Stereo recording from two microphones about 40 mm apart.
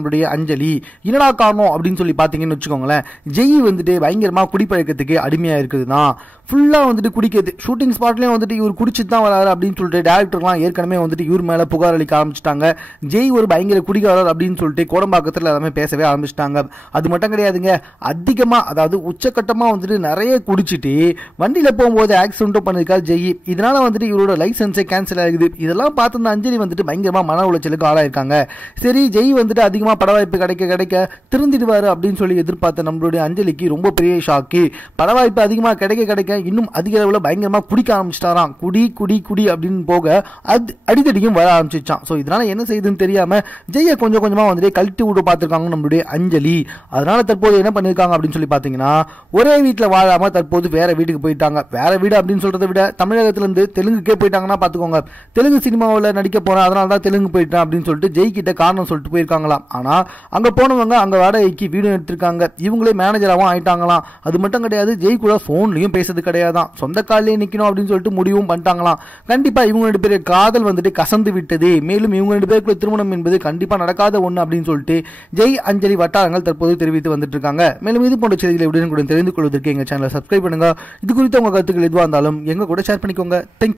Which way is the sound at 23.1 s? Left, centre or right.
Left.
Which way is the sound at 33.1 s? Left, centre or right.
Left.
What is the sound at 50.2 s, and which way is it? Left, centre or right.
Speech, left.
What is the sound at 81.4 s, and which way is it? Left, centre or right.
Speech, left.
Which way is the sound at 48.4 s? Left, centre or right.
Left.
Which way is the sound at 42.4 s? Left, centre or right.
Left.